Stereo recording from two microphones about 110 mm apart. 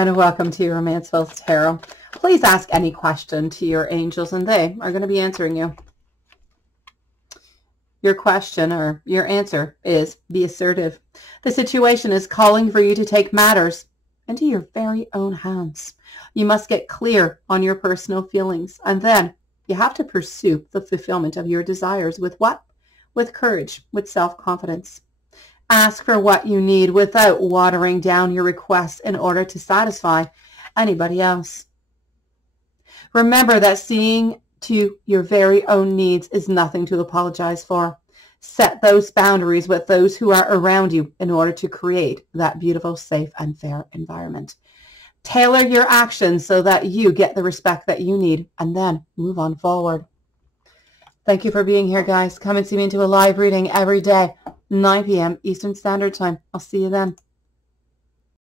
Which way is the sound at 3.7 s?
45° left (ahead or behind).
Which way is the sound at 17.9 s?
35° left (ahead or behind).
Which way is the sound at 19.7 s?
35° left (ahead or behind).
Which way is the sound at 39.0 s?
35° left (ahead or behind).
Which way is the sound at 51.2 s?
35° left (ahead or behind).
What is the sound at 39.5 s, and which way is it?
Speech, 35° left (ahead or behind).